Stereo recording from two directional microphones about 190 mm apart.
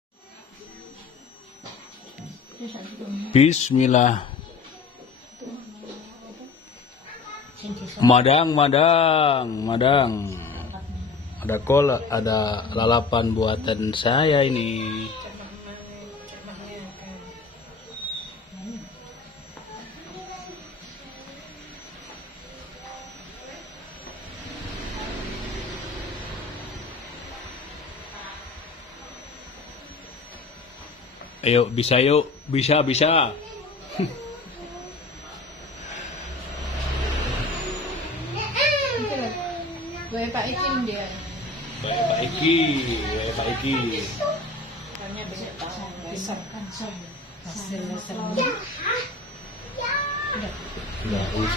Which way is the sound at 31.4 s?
35° left (ahead or behind).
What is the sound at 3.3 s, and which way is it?
Speech, 35° left (ahead or behind).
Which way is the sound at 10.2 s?
15° left (ahead or behind).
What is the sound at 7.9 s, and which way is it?
A man's voice, 30° left (ahead or behind).